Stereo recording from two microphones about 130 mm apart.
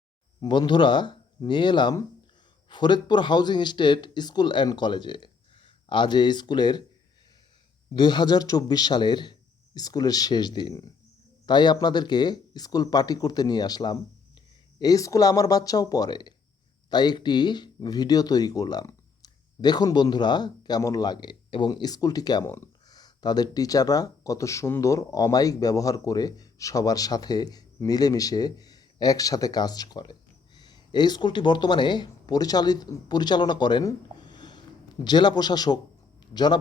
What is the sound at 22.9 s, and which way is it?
Speech, 30° left (ahead or behind).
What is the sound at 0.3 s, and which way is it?
Speech, 35° left (ahead or behind).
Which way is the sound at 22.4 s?
20° left (ahead or behind).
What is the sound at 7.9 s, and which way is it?
Speech, 35° left (ahead or behind).